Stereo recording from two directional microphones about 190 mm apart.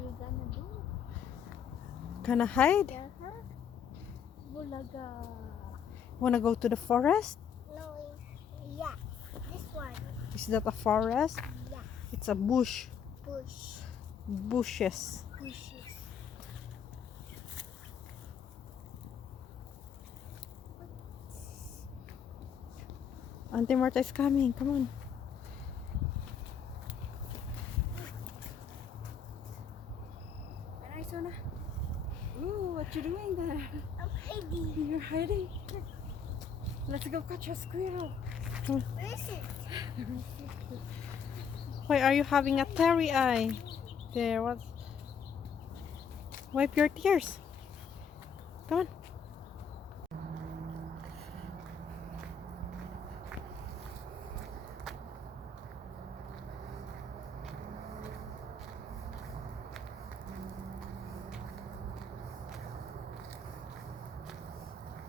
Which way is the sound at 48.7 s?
Centre (ahead or behind).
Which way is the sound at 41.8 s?
Centre (ahead or behind).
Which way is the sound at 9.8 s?
Centre (ahead or behind).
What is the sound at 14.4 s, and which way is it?
Speech, centre (ahead or behind).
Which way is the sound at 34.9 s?
55° right (ahead or behind).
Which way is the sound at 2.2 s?
5° left (ahead or behind).